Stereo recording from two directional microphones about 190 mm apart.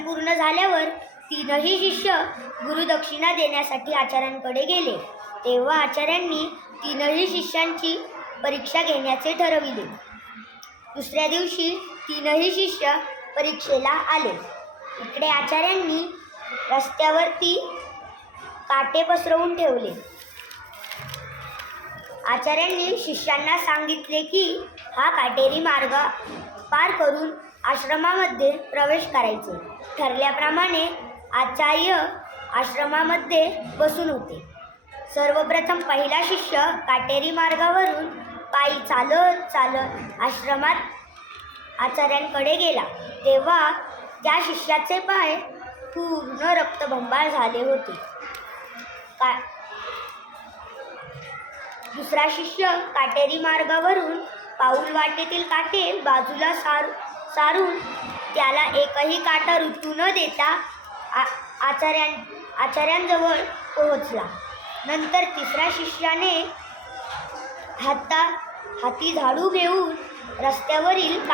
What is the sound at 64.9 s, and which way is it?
A woman's voice, 10° left (ahead or behind).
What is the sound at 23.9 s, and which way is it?
A woman's voice, 10° left (ahead or behind).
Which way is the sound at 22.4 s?
10° left (ahead or behind).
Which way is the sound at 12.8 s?
5° left (ahead or behind).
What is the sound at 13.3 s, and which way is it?
A woman's voice, 20° left (ahead or behind).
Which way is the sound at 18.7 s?
10° left (ahead or behind).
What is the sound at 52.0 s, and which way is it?
A woman's voice, 10° left (ahead or behind).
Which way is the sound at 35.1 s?
10° left (ahead or behind).